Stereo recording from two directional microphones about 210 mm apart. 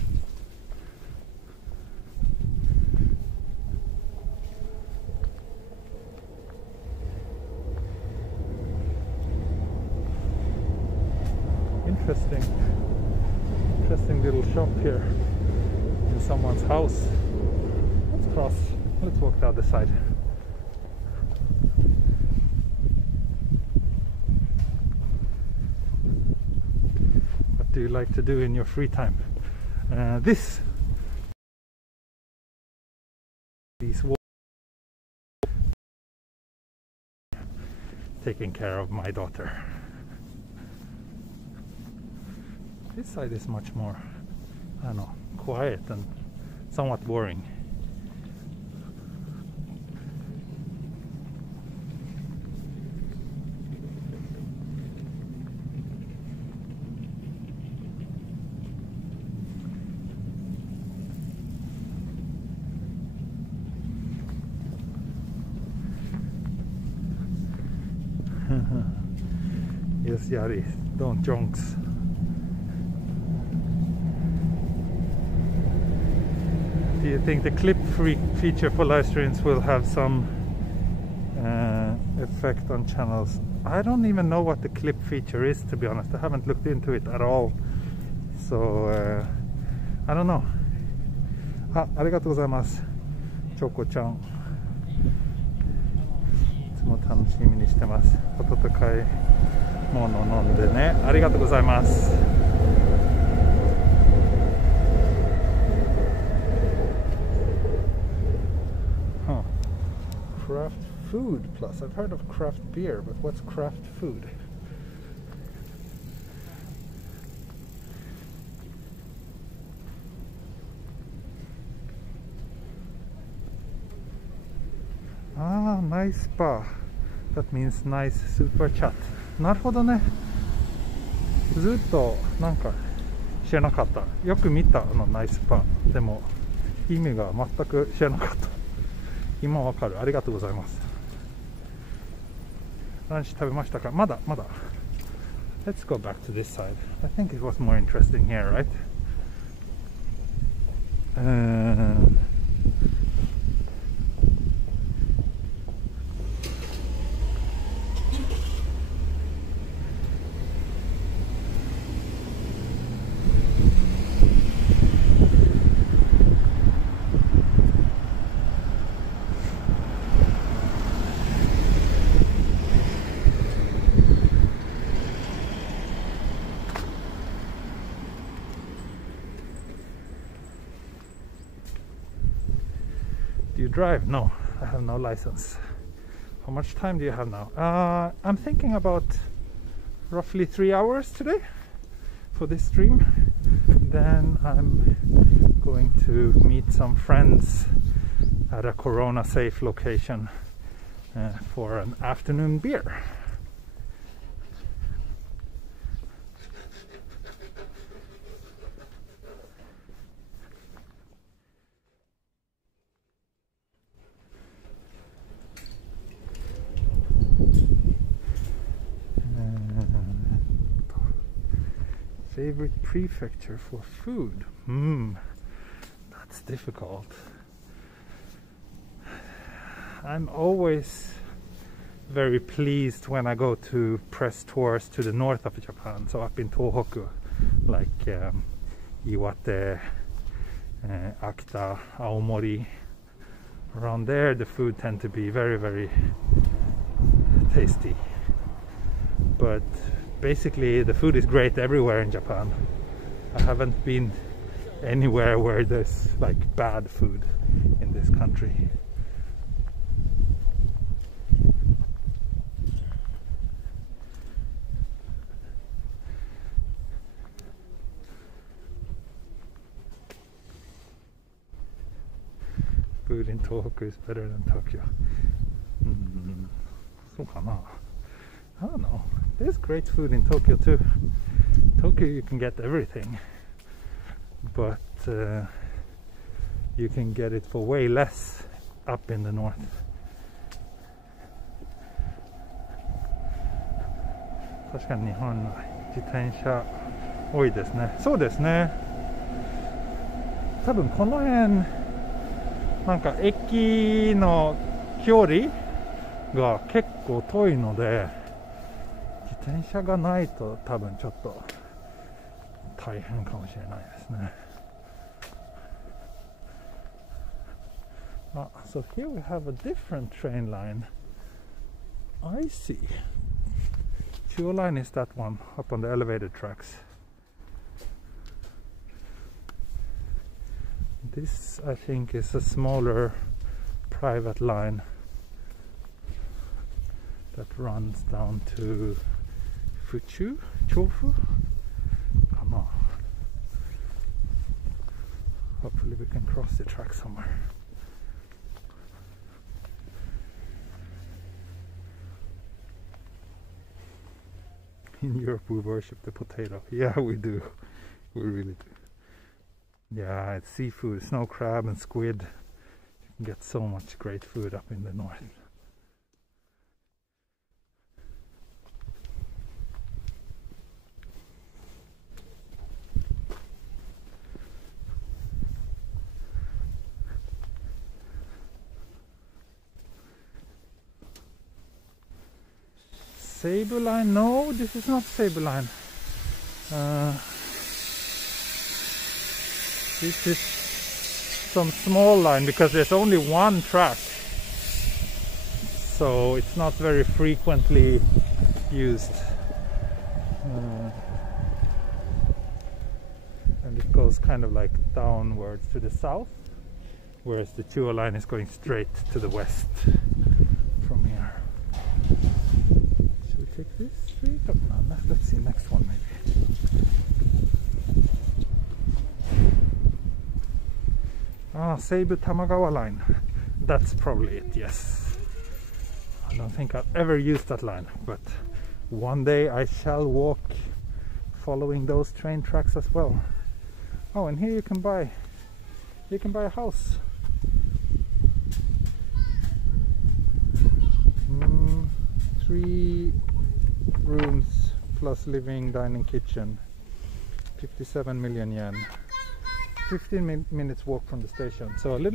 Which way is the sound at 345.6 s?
10° left (ahead or behind).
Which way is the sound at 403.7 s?
10° left (ahead or behind).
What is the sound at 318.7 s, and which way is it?
Speech, 20° left (ahead or behind).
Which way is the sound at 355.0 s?
5° left (ahead or behind).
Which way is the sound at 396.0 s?
Centre (ahead or behind).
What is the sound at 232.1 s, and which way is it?
Speech, centre (ahead or behind).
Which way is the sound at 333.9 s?
Centre (ahead or behind).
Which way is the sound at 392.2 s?
Centre (ahead or behind).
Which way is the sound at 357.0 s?
5° left (ahead or behind).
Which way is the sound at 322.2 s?
25° left (ahead or behind).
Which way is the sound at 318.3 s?
10° left (ahead or behind).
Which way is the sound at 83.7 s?
Centre (ahead or behind).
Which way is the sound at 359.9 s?
5° left (ahead or behind).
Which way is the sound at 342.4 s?
5° right (ahead or behind).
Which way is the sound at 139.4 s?
5° left (ahead or behind).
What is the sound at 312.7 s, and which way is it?
Speech, centre (ahead or behind).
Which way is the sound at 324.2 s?
5° left (ahead or behind).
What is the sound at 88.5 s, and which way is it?
A man's voice, 10° left (ahead or behind).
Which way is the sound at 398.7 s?
Centre (ahead or behind).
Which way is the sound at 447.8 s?
Centre (ahead or behind).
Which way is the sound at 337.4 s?
10° left (ahead or behind).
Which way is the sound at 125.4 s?
5° left (ahead or behind).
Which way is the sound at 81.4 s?
15° left (ahead or behind).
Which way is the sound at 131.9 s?
10° right (ahead or behind).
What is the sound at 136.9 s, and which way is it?
Speech, 10° left (ahead or behind).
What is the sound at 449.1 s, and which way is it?
Child singing, 60° left (ahead or behind).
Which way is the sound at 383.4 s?
Centre (ahead or behind).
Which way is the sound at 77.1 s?
Centre (ahead or behind).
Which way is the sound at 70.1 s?
5° left (ahead or behind).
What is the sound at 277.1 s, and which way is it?
Speech, centre (ahead or behind).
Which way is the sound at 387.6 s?
50° right (ahead or behind).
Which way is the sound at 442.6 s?
5° right (ahead or behind).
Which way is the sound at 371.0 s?
5° left (ahead or behind).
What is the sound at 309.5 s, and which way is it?
Speech, 5° left (ahead or behind).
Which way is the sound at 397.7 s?
15° right (ahead or behind).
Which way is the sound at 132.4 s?
Centre (ahead or behind).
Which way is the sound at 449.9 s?
5° left (ahead or behind).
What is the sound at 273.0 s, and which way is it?
Speech, centre (ahead or behind).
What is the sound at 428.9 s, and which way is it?
Speech, 10° left (ahead or behind).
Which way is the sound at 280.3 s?
Centre (ahead or behind).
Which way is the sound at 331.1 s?
15° left (ahead or behind).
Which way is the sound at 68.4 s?
10° left (ahead or behind).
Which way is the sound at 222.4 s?
5° left (ahead or behind).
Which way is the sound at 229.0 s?
5° left (ahead or behind).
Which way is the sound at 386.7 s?
5° left (ahead or behind).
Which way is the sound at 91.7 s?
15° left (ahead or behind).